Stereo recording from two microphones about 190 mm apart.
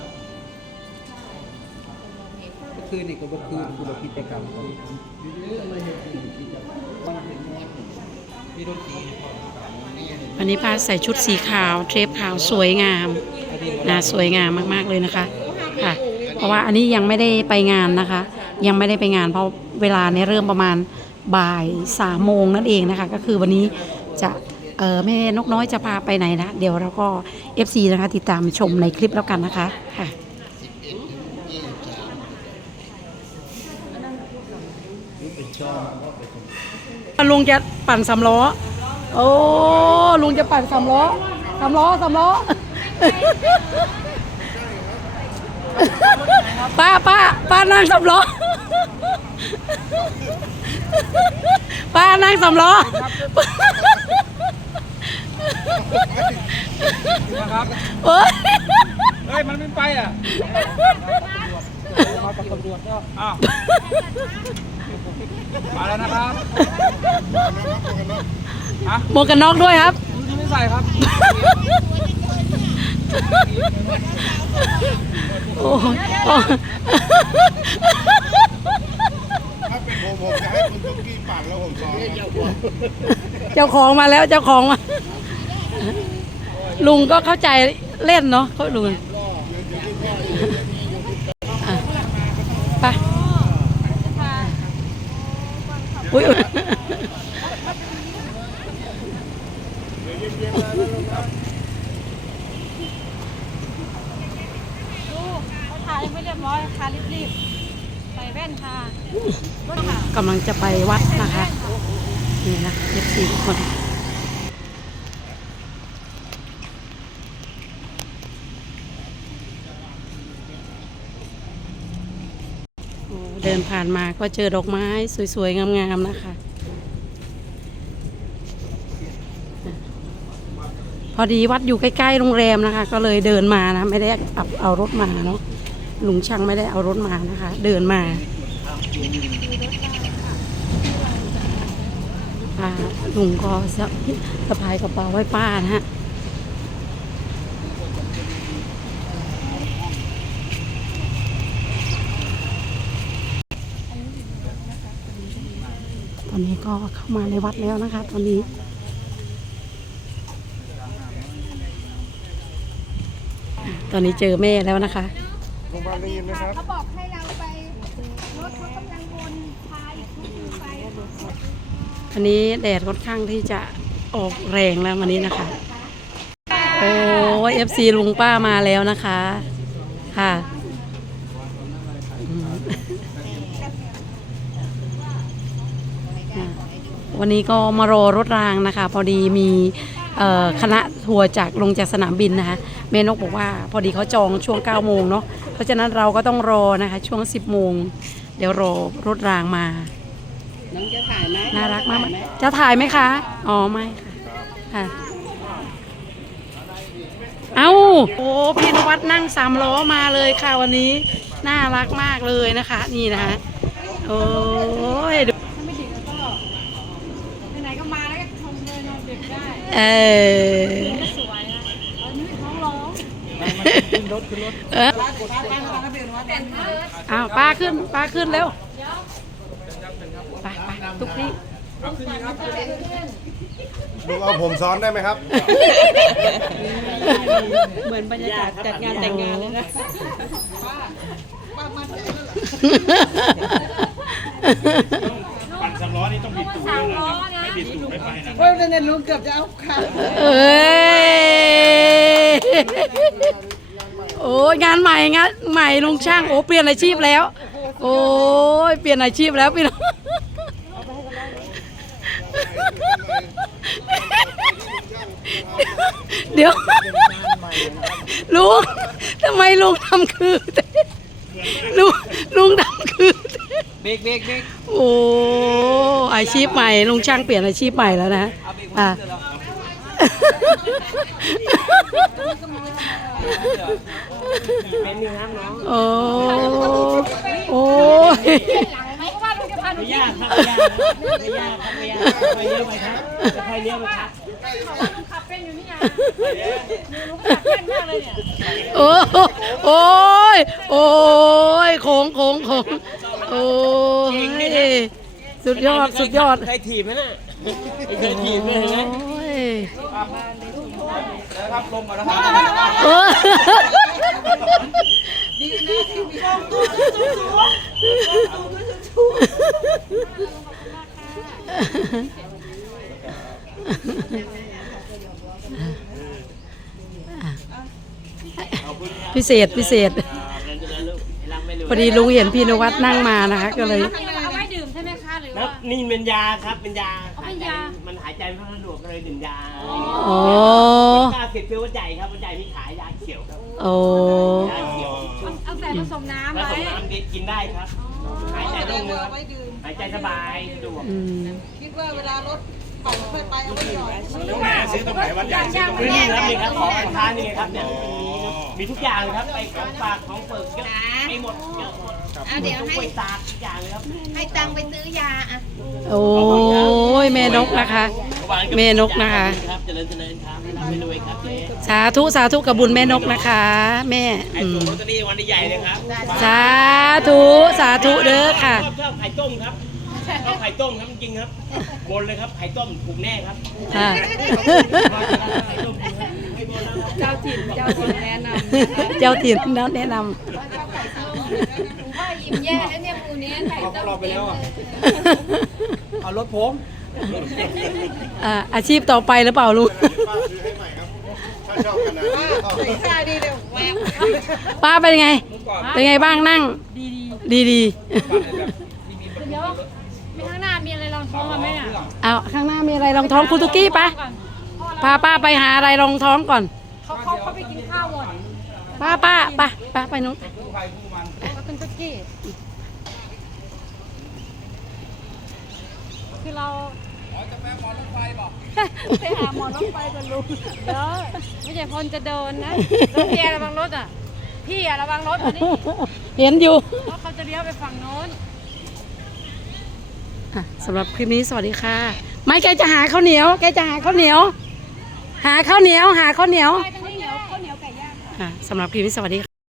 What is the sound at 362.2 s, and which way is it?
Speech, 60° right (ahead or behind).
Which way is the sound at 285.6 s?
5° right (ahead or behind).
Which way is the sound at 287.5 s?
20° right (ahead or behind).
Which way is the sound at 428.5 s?
5° left (ahead or behind).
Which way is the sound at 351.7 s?
30° right (ahead or behind).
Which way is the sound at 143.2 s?
5° right (ahead or behind).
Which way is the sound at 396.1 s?
10° left (ahead or behind).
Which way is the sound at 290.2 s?
5° right (ahead or behind).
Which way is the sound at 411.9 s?
5° right (ahead or behind).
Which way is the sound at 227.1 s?
5° left (ahead or behind).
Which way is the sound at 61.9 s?
5° left (ahead or behind).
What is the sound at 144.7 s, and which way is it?
Speech, 20° left (ahead or behind).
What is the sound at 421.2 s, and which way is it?
Music, 10° left (ahead or behind).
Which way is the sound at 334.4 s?
Centre (ahead or behind).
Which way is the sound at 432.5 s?
35° left (ahead or behind).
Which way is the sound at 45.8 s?
15° left (ahead or behind).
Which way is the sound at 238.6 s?
50° right (ahead or behind).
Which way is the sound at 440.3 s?
15° left (ahead or behind).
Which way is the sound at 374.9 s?
65° left (ahead or behind).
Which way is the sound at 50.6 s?
5° left (ahead or behind).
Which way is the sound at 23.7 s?
10° right (ahead or behind).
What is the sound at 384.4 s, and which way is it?
A woman's voice, 5° left (ahead or behind).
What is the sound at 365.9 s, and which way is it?
Speech, 15° right (ahead or behind).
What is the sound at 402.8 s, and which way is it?
Speech, 45° left (ahead or behind).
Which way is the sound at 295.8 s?
10° left (ahead or behind).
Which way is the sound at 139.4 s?
55° left (ahead or behind).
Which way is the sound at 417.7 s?
15° left (ahead or behind).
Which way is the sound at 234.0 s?
20° left (ahead or behind).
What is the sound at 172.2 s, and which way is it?
Speech, 5° right (ahead or behind).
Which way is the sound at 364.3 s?
60° right (ahead or behind).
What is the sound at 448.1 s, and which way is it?
Speech, 5° left (ahead or behind).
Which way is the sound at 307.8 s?
25° left (ahead or behind).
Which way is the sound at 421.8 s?
10° right (ahead or behind).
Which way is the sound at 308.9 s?
Centre (ahead or behind).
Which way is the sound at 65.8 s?
Centre (ahead or behind).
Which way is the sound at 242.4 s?
Centre (ahead or behind).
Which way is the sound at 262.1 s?
5° left (ahead or behind).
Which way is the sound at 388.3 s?
Centre (ahead or behind).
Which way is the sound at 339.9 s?
Centre (ahead or behind).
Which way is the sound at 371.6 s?
5° right (ahead or behind).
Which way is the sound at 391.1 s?
Centre (ahead or behind).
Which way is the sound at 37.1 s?
5° left (ahead or behind).